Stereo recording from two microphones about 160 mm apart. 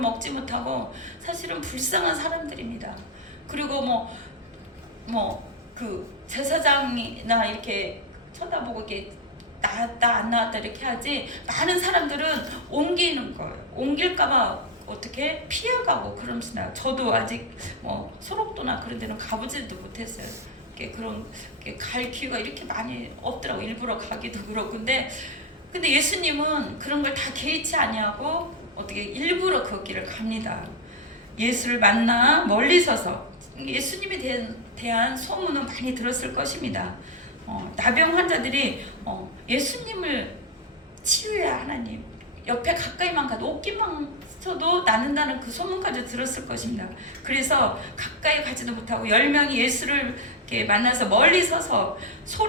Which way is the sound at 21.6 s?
50° right (ahead or behind).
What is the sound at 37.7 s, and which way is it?
A woman's voice, 50° right (ahead or behind).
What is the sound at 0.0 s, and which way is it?
A woman's voice, 50° right (ahead or behind).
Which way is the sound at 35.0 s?
50° right (ahead or behind).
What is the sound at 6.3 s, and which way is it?
A woman's voice, 50° right (ahead or behind).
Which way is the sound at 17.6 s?
50° right (ahead or behind).